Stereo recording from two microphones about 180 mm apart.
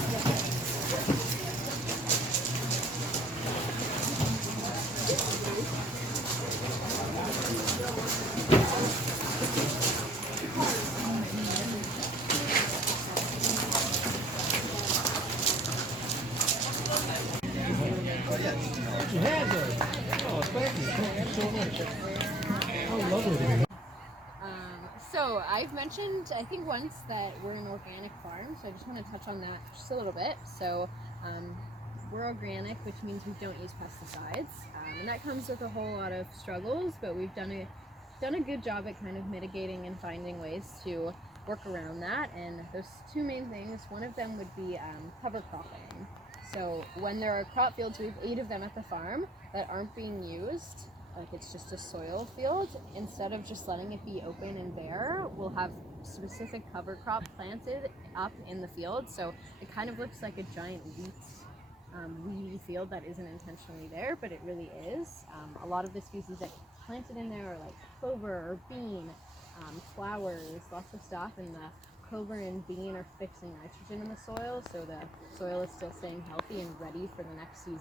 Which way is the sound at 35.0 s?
65° right (ahead or behind).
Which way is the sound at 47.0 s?
50° right (ahead or behind).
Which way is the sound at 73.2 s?
15° left (ahead or behind).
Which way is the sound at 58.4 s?
25° right (ahead or behind).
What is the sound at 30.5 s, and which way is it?
Speech, 60° right (ahead or behind).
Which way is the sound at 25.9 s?
20° right (ahead or behind).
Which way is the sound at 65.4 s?
Centre (ahead or behind).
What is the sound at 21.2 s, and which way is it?
Speech, centre (ahead or behind).